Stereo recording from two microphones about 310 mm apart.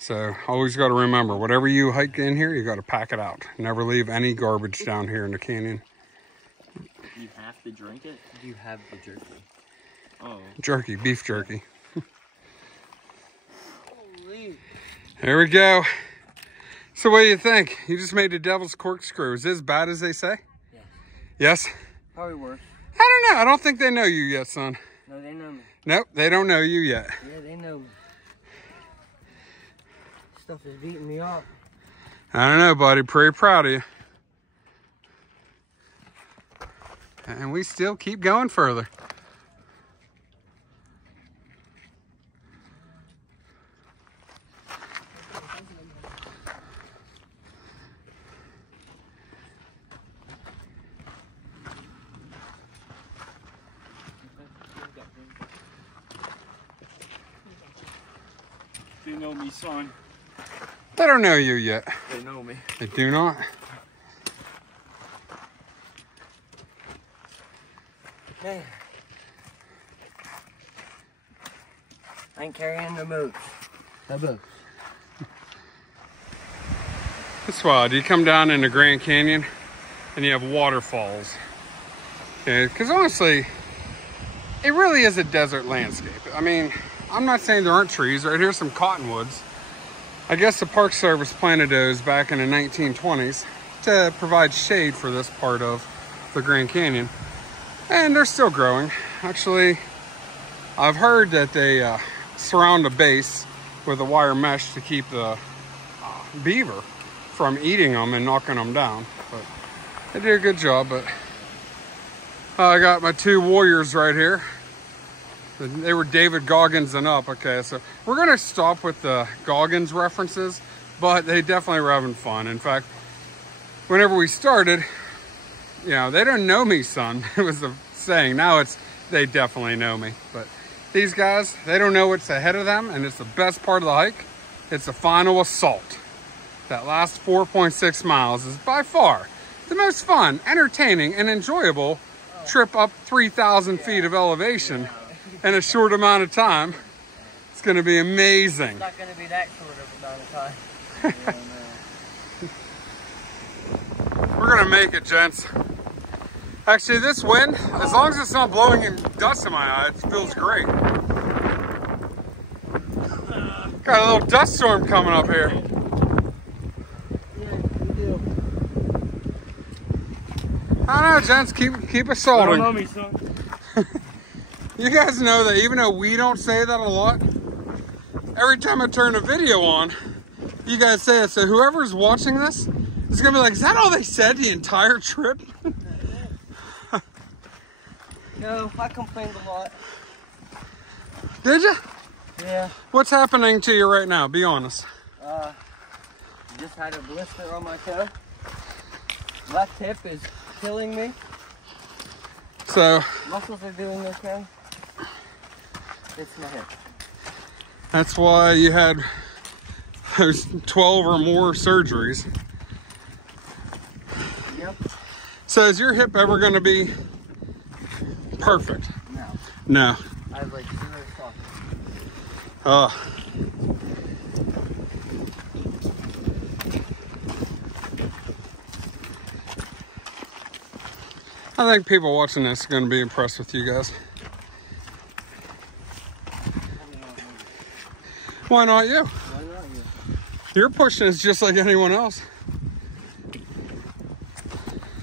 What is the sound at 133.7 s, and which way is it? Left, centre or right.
Speech, centre.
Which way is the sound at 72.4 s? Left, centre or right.
Centre.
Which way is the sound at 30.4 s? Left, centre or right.
Left.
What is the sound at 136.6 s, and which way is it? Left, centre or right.
Speech, centre.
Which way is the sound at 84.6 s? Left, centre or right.
Centre.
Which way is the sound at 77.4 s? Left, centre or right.
Centre.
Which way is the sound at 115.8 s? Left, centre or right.
Centre.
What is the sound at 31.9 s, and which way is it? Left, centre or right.
Speech, centre.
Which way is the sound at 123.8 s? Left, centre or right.
Centre.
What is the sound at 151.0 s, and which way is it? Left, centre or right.
Speech, centre.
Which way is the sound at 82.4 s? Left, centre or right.
Centre.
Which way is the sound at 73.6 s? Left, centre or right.
Left.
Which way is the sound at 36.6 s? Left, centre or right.
Centre.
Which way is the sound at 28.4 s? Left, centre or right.
Centre.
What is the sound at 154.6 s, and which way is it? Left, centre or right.
Speech, centre.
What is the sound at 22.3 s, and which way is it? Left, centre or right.
Speech, centre.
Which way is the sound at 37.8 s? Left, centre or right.
Centre.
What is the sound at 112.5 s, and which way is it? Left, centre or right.
Speech, centre.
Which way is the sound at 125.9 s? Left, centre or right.
Centre.